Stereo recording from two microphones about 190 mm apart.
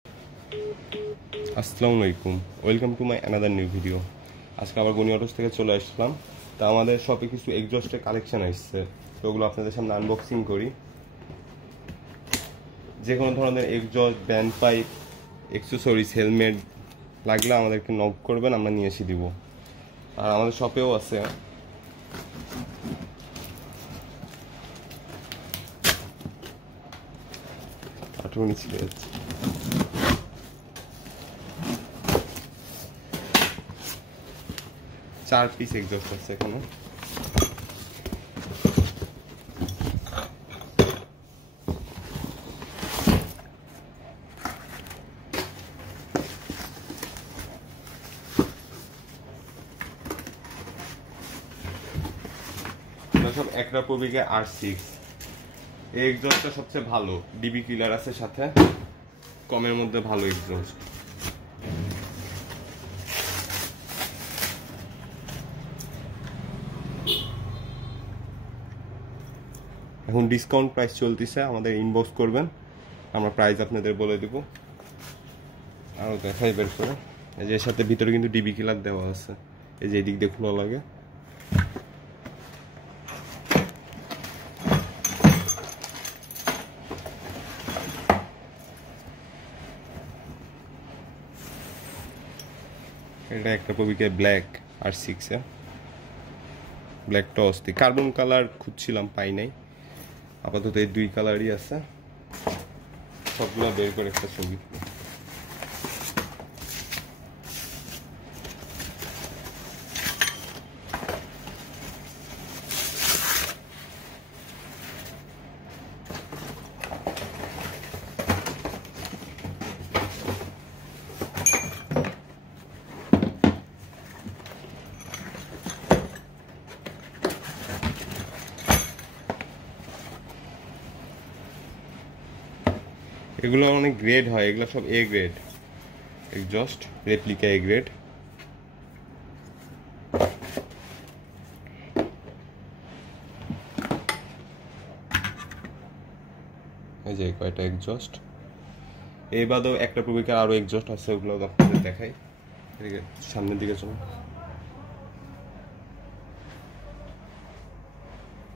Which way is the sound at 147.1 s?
40° right (ahead or behind).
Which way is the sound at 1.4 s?
50° right (ahead or behind).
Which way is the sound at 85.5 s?
55° right (ahead or behind).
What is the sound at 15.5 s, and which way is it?
Speech, 60° right (ahead or behind).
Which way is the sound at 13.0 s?
45° right (ahead or behind).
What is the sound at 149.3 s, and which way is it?
Speech, 40° right (ahead or behind).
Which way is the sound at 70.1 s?
45° right (ahead or behind).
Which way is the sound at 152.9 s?
50° right (ahead or behind).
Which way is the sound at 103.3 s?
30° right (ahead or behind).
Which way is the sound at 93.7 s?
50° right (ahead or behind).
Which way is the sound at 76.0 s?
35° right (ahead or behind).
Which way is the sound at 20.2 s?
35° right (ahead or behind).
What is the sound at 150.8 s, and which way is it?
Speech, 45° right (ahead or behind).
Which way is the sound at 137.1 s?
55° right (ahead or behind).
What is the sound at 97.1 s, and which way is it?
Speech, 50° right (ahead or behind).